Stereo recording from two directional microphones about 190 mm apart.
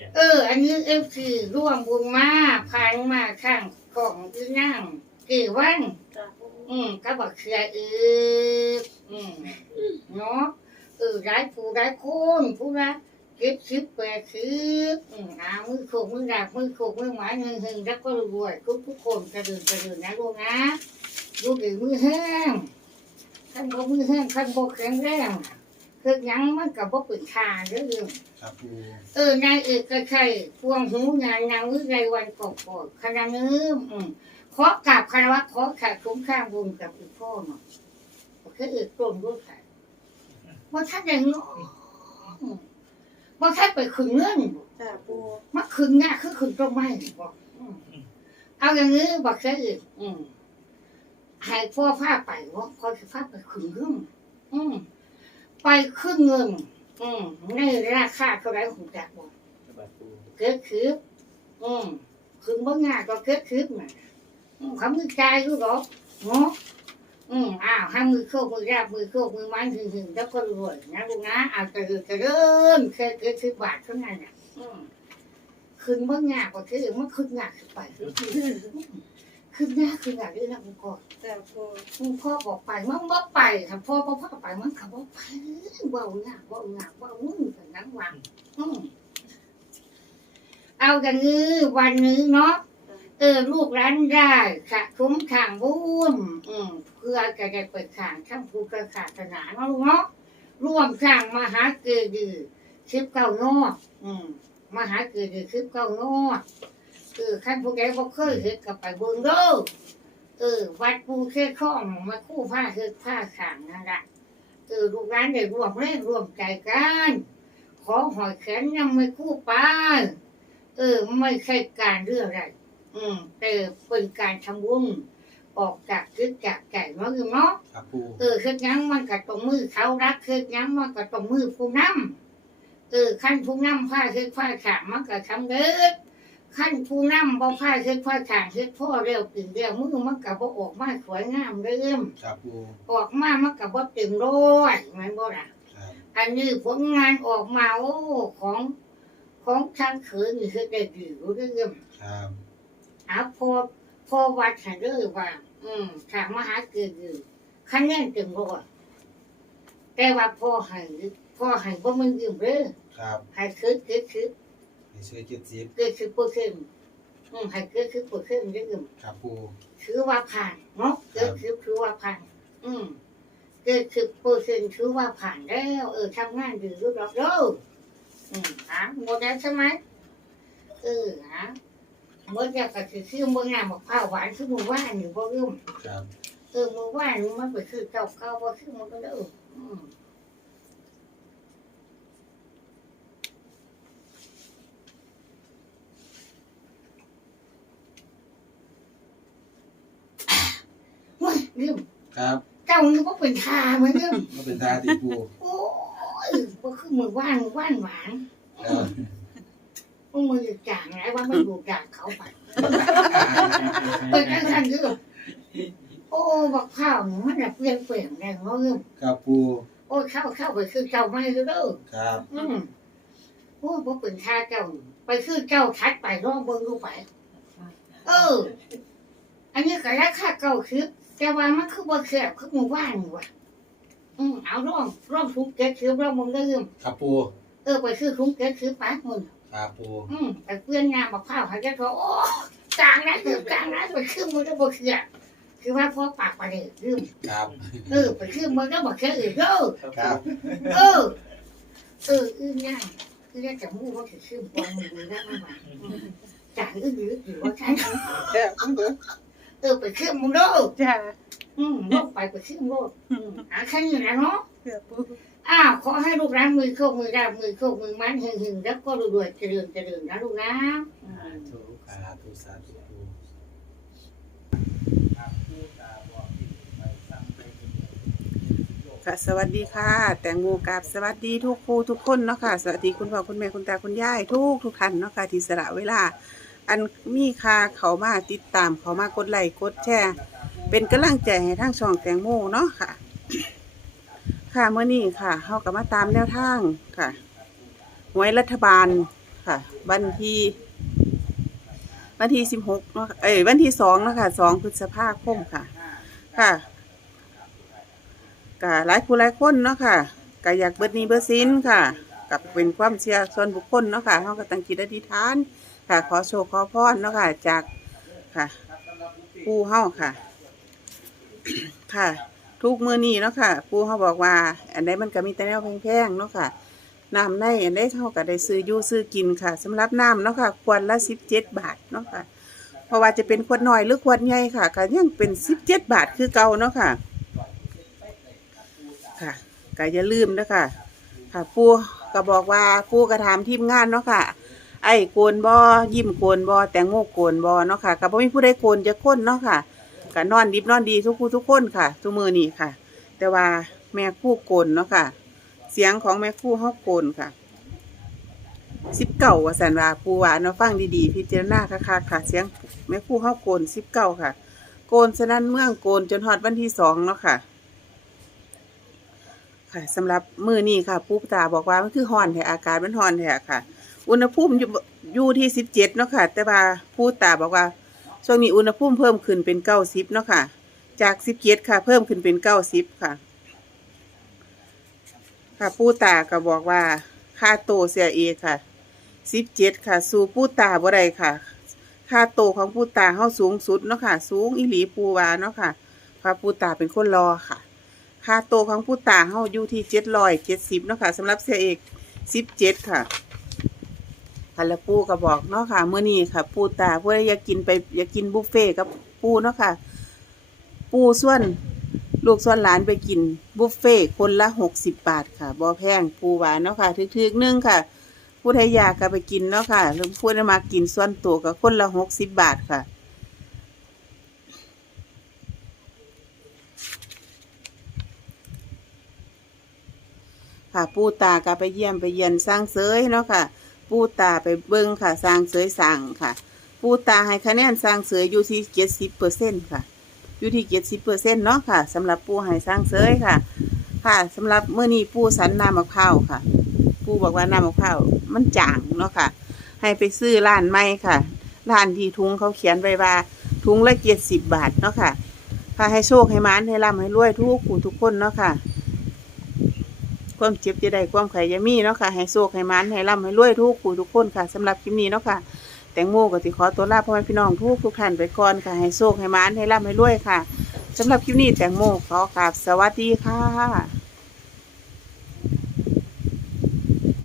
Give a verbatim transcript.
เอออันนี้เอฟซีร่วมบุญมาพันมาข้างกล่องที่นั่งกี่วันอืมก็บอกเชียร์อีกอืมเนาะเออร้ายผู้ร้ายคนผู้ร้ายเก็บชิบแปดชิบอืมอ่ามือโขกมือดาบมือโขกมือหมาเงินเงินแล้วก็รวยทุกทุกคนกระเดินกระเดินนะลูกนะลูกดีมือแห้งข้างบนมือแห้งข้างบนแข็งแรงเครื่องยั้งมันกับพวกปิดขาเรื่อง เออนายเอกก็ใช่พวงหูงานนางวิไลวันกบกคณะเนื้อขอกราบคารวะขอขาดคุ้มข้างบุญกับอีกพ่อหน่อยแค่เอกกลมด้วยค่ะว่าท่านยังน้องว่าท่านไปขึงเงินมาขึงงาคือขึงตรงไม้บอกเอาอย่างนี้บอกแค่เอกให้พ่อพาไปว่าพ่อจะพาไปขึงเงินไปขึ้นเงินอืมในราคาเท่าไรหูจักบ่เกิดคืบอืมคืนบ่ง่ายก็เกิดคืบน่ะเขามือใจรู้หรอเนาะอืมอ้าวให้มือโคกมือราบมือโคกมือมันหึงๆแล้วก็รวยนะลูกนะเอากระเดินกระเดินแค่เกิดคืบบาทเท่านั้นน่ะอืมคืนบ่ง่ายก็คือมันคืนง่ายไปคืนง่ายคืนง่ายด้วยนะคุณพ่อแต่พ่อบอกไปมันบ่ไปค่ะพ่อพ่อพ่อไปมันเขาบอกไปว่าหนักว่าหนักว่ามึงแต่นั้นวันเอากันนี้วันนี้เนาะเออลูกร้านได้ค่ะคุ้มทางบุญเพื่อจะได้เปิดทางทั้งผู้กระขาศาสนาเนาะเนาะร่วมสร้างมหาเกดีย์คลิปเก้านอดมหาเกดีย์คลิปเก้านอดคือขั้นผู้ใดบ่เคยเห็นกับไปเบิ่งเด้อเออวัดปูแค่ข้องมาคู่ผ้าเฮ็ดผ้าขางนั่นแหละเออลูกหลานได้ร่วมแรงร่วมใจกันขอหอยแขนยังไม่คู่ไปเออไม่ใช่การเรื่องอะไรอืมแต่เป็นการทำบุญออกจากจิตจากใจเนาะเนาะเออเฮ็ดหยังมันก็ต้องมือเขารักเฮ็ดหยังมันก็ต้องมือผู้นำเออขั้นผู้นำผ้าเฮ็ดผ้าขางมันก็ทำเด้อขั้นผู้นำบ่พาเฮ็ดพ่อทางเฮ็ดพ่อเร็วตื่นเร็วมือมันก็บ่ออกมาสวยงามเด้อครับปู่ออกมามันก็บ่เต็มร้อยแม่นบ่ล่ะอันนี้ผลงานออกมาโอ้ของของทางเขินนี่เฮ็ดได้ดีอยู่เด้อครับหาพอพอวัดให้เด้อว่าอืมทางมหาเกิดอยู่คะแนนเต็มร้อยแต่ว่าพอให้พอให้บ่มันยืมเด้อครับให้เกิดเกิดคือเชื่อเจ็ดสิบเกิดคือเปอร์เซ็นต์อืมให้เกิดคือเปอร์เซ็นต์ได้ยังครับปู่ถือว่าผ่านเนาะเกิดคือถือว่าผ่านอืมเกิดคือเปอร์เซ็นต์ถือว่าผ่านแล้วเออทำงานดีรู้หรอกเด้ออืมหาหมดแล้วใช่ไหมเออหาหมดแล้วก็คือชื่อเมื่องานบอกข้าวหวานชื่อมือว่านอยู่บ่ยืมครับเออมือว่านมันไปคือเก่าเก่าบ่ชื่อมันก็เด้ออืมลืมครับเจ้านี่ก็เป็นทาเหมือนเดิมก็เป็นทาติปูโอ้ยก็คือมือว่านว่านหวานมือจางไงว่ามันดูจางเขาไปเป็นการสั่นเยอะโอ้บักข้าวมันแบบเปลี่ยนเปลี่ยนแรงเนาะเรื่องครับปูโอ้เข้าเข้าไปคือเจ้าไม่เลยเด้อครับอืมโอ้บ่เป็นทาเจ้าไปคือเจ้าทัดไปร้องเบิ้งดูไปเอออันนี้ก็ราคาเก่าคือแต่ว่ามันคือบ่แคบคือหมู่บ้านนี่ว่ะอืมเอาร่องร่องถุงเก็บคือร่องมึงได้ยืมครับปู่เออไปซื้อถุงเก็บคือปากมึงครับปู่อืมแต่เพื่อนงานบักข้าวหาจะโทโอ้จางนะคือกลางนะไปคือมึงได้บ่เสีย คือว่าพวกปากประเดี๋ยวลืมครับเออไปคือมึงก็บอกแค่อื่นเออครับเออเอออึ้งง่ายคือได้จากมูว่าคือคือปองมือได้มากจากอึ้งหรือหรือว่าใช่เออไปคือมึงดูจ้าอืมโลกไปไปคือโลกหาแค่นี้นะเนาะอ้าวขอให้ลูกร้านมือโคกมือดาบมือโคกมือมันหึงหึงแล้วก็รวยเจริญเจริญนะลูกนะถูกสาธุสาธุค่ะสวัสดีค่ะแตงโมกับสวัสดีทุกครูทุกคนเนาะค่ะสวัสดีคุณพ่อคุณแม่คุณตาคุณยายทุกทุกท่านเนาะค่ะที่สละเวลาอันมีค่าเขามาติดตามเขามากดไลค์กดแชร์เป็นกำลังใจให้ทั้งช่องแตงโมเนาะค่ะค่ะเมื่อนี้ค่ะเขากลับมาตามแนวทางค่ะหวยรัฐบาลค่ะวันที่วันที่สิบหกเนาะเอ้ยวันที่สองเนาะค่ะสองพฤษภาคมค่ะค่ะกะหลายผู้หลายคนเนาะค่ะกะอยากเบิดนี้เบิดสินค่ะกับเป็นความเชื่อส่วนบุคคลเนาะค่ะเขาก็ตั้งจิตอธิษฐานค่ะขอโชคขอพรเนาะค่ะจากค่ะปู่เฮาค่ะค่ะทุกมื้อนี้เนาะค่ะปู่เฮาบอกว่าอันใดมันก็มีแต่แนวแพงๆเนาะค่ะน้ำในอันใดเฮาก็ได้ซื้ออยู่ซื้อกินค่ะสำหรับน้ำเนาะค่ะขวดละสิบเจ็ดบาทเนาะค่ะเพราะว่าจะเป็นขวดน้อยหรือขวดใหญ่ค่ะก็ยังเป็นสิบเจ็ดบาทคือเก่าเนาะค่ะค่ะก็อย่าลืมนะคะค่ะปู่ก็บอกว่าปู่ก็ถามทีมงานเนาะค่ะไอ้โกนบ่ยิ้มโกนบ่แตงโมโกนบ่เนาะค่ะก็บ่มีผู้ใดโกนจะคนเนาะค่ะก็นอนดิบนอนดีทุกผู้ทุกคนค่ะทุกมือนี่ค่ะแต่ว่าแม่คู่โกนเนาะค่ะเสียงของแม่คู่เฮาโกนค่ะสิบเก้าว่าสันว่าปู่ว่าเนาะฟังดีๆพิจารณาคักๆค่ะเสียงแม่คู่เฮาโกนสิบเก้าค่ะโกนฉะนั้นเมืองโกนจนฮอดวันที่สองเนาะค่ะค่ะสำหรับมื้อนี้ค่ะปู่ตาบอกว่ามันคือร้อนแท้อากาศมันร้อนแท้ค่ะอุณหภูมิอยู่อยู่ที่สิบเจ็ดเนาะค่ะแต่ว่าปู่ตาบอกว่าช่วงนี้อุณหภูมิเพิ่มขึ้นเป็นเก้าสิบเนาะค่ะจากสิบเจ็ดค่ะเพิ่มขึ้นเป็นเก้าสิบค่ะค่ะปู่ตาก็บอกว่าค่าโตเสียเอค่ะสิบเจ็ดค่ะสู่ปู่ตาบ่ได้ค่ะค่าโตของปู่ตาเฮาสูงสุดเนาะค่ะสูงอีหลีปู่ว่าเนาะค่ะเพราะปู่ตาเป็นคนรอค่ะค่าโตของปู่ตาเฮาอยู่ที่เจ็ดร้อยเจ็ดสิบเนาะค่ะสำหรับเสียเอกสิบเจ็ดค่ะค่ะแล้วปู่ก็บอกเนาะค่ะมื้อนี้ค่ะปู่ตาผู้ใดอยากกินไปอยากกินบุฟเฟ่กับปู่เนาะค่ะปู่ส่วนลูกส่วนหลานไปกินบุฟเฟ่คนละหกสิบบาทค่ะบ่แพงปู่ว่าเนาะค่ะถึกๆนึงค่ะผู้ใดอยากก็ไปกินเนาะค่ะหรือผู้ใดมากินส่วนตัวก็คนละหกสิบบาทค่ะค่ะปู่ตาก็ไปเยี่ยมไปเยียนสร้างเสยเนาะค่ะปู่ตาไปเบิ้งค่ะสร้างเสยสั่งค่ะปู่ตาให้คะแนนสร้างเสยอยู่ที่เจ็ดสิบเปอร์เซ็นต์ค่ะอยู่ที่เจ็ดสิบเปอร์เซ็นต์เนาะค่ะสำหรับปู่ให้สร้างเสยค่ะค่ะสำหรับเมื่อนี้ปู่สันน้ำมะพร้าวค่ะปู่บอกว่าน้ำมะพร้าวมันจางเนาะค่ะให้ไปซื้อร้านใหม่ค่ะร้านที่ถุงเขาเขียนไว้ว่าถุงละเจ็ดสิบบาทเนาะค่ะค่ะให้โชคให้มานให้ร่ำให้รวยทุกผู้ทุกคนเนาะค่ะความเจ็บจะได้ความไข่จะมีเนาะค่ะให้โชคให้มันให้ร่ำให้รวยทุกผู้ทุกคนค่ะสำหรับคลิปนี้เนาะค่ะแตงโมก็สิขอตัวลาพ่อแม่พี่น้องทุกทุกท่านไปก่อนค่ะให้โชคให้มันให้ร่ำให้รวยค่ะสำหรับคลิปนี้แตงโมขอกราบสวัสดีค่ะ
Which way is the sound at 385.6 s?
5° left (ahead or behind).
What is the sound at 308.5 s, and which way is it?
Speech, 10° left (ahead or behind).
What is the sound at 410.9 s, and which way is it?
Speech, 10° left (ahead or behind).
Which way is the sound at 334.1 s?
15° left (ahead or behind).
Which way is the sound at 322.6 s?
10° left (ahead or behind).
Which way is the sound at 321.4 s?
10° left (ahead or behind).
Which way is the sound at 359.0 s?
10° left (ahead or behind).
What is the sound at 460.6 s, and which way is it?
Speech, 10° left (ahead or behind).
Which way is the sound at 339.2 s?
10° left (ahead or behind).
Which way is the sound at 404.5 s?
15° left (ahead or behind).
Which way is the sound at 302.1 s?
10° left (ahead or behind).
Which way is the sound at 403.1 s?
10° right (ahead or behind).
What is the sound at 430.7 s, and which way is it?
A woman's voice, 20° left (ahead or behind).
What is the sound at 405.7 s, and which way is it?
Speech, 15° left (ahead or behind).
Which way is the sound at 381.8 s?
10° left (ahead or behind).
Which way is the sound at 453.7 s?
10° left (ahead or behind).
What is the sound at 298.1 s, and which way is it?
Speech, 10° left (ahead or behind).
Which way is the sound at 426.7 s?
10° right (ahead or behind).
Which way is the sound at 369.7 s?
10° left (ahead or behind).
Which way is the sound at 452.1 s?
10° left (ahead or behind).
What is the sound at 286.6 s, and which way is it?
Speech, 10° left (ahead or behind).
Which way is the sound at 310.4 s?
10° left (ahead or behind).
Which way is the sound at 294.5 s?
10° left (ahead or behind).